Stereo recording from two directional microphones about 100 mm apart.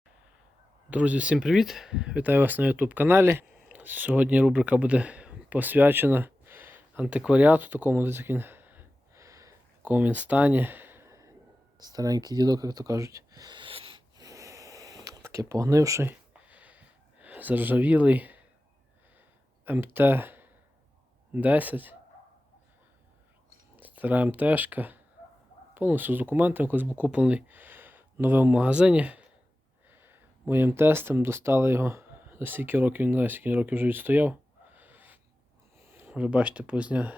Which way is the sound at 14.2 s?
35° right (ahead or behind).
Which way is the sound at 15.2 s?
30° right (ahead or behind).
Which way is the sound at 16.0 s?
15° right (ahead or behind).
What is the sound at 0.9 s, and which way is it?
Speech, 15° right (ahead or behind).